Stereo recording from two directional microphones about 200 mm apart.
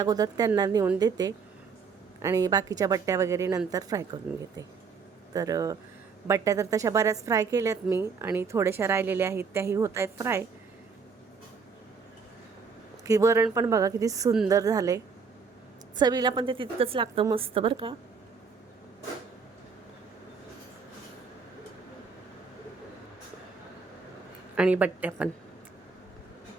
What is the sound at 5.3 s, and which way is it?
A woman's voice, 15° right (ahead or behind).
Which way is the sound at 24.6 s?
5° right (ahead or behind).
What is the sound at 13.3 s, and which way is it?
A woman's voice, 15° right (ahead or behind).